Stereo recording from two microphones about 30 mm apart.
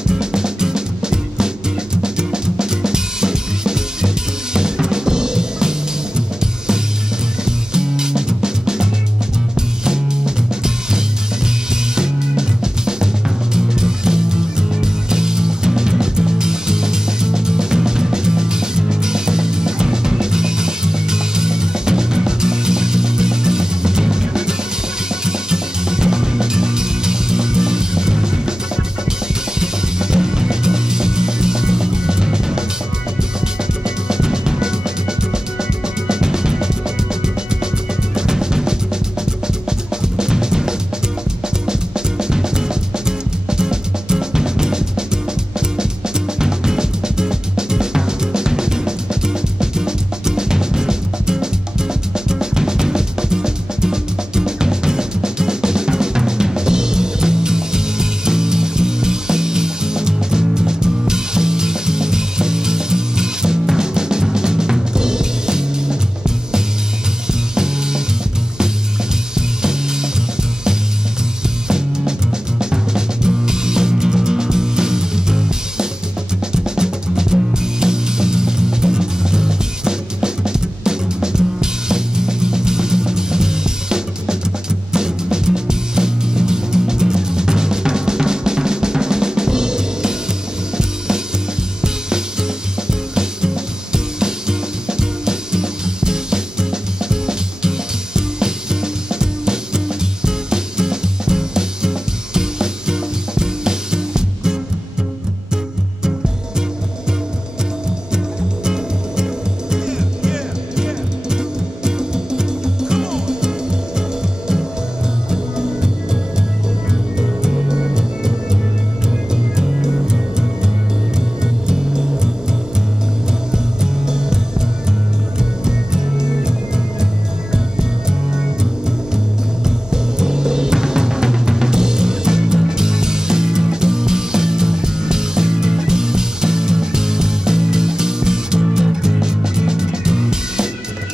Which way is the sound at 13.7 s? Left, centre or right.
Right.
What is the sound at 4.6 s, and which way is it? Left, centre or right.
Music, right.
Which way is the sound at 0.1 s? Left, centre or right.
Right.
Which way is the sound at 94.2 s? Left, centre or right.
Right.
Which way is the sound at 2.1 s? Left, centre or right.
Right.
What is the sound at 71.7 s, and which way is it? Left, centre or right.
Music, right.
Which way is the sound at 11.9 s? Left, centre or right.
Right.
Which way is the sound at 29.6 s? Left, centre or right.
Right.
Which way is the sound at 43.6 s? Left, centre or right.
Right.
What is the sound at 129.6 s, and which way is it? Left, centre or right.
Drum, right.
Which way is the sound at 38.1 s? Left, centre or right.
Right.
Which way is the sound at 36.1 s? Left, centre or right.
Right.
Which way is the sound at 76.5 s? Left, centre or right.
Right.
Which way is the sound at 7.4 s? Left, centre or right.
Right.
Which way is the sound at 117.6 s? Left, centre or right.
Right.